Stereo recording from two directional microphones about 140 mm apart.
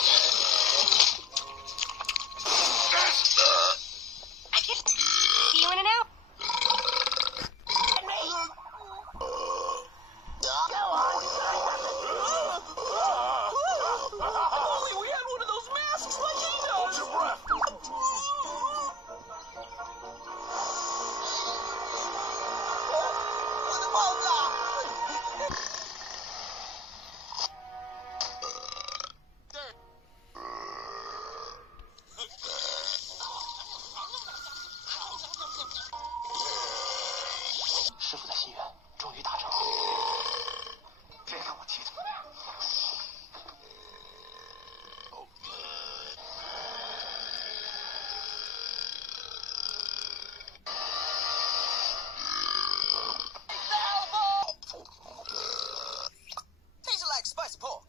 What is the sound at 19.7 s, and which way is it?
Music, 25° right (ahead or behind).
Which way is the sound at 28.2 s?
10° right (ahead or behind).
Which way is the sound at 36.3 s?
20° right (ahead or behind).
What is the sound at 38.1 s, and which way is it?
Music, centre (ahead or behind).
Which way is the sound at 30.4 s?
10° right (ahead or behind).